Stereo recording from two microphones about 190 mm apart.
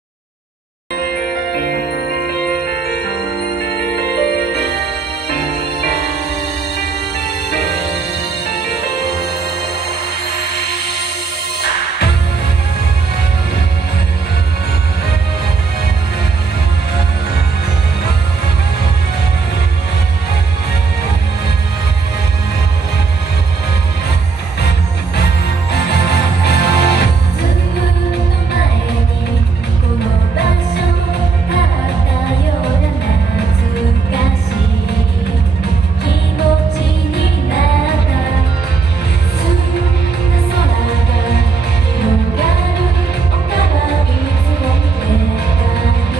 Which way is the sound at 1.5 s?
60° left (ahead or behind).